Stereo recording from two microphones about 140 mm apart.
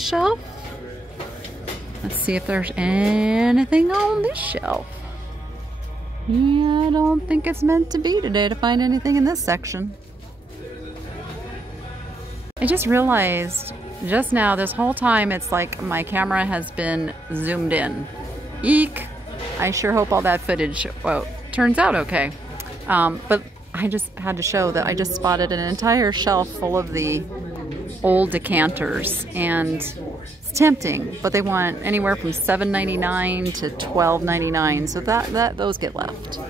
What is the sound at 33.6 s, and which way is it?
A woman's voice, 25° right (ahead or behind).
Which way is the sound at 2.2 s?
10° right (ahead or behind).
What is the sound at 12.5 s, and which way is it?
A woman's voice, 15° right (ahead or behind).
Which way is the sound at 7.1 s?
10° right (ahead or behind).